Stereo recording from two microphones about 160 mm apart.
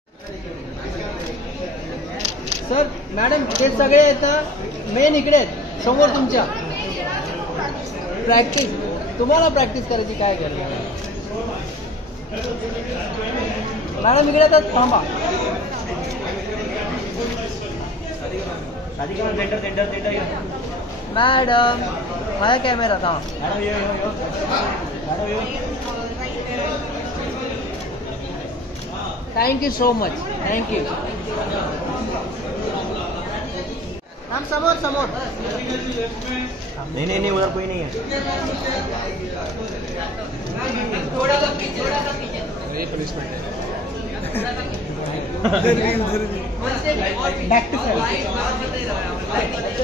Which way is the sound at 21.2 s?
30° left (ahead or behind).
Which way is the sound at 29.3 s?
65° left (ahead or behind).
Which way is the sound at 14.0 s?
40° left (ahead or behind).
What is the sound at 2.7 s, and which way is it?
Speech, 50° left (ahead or behind).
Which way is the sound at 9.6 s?
40° left (ahead or behind).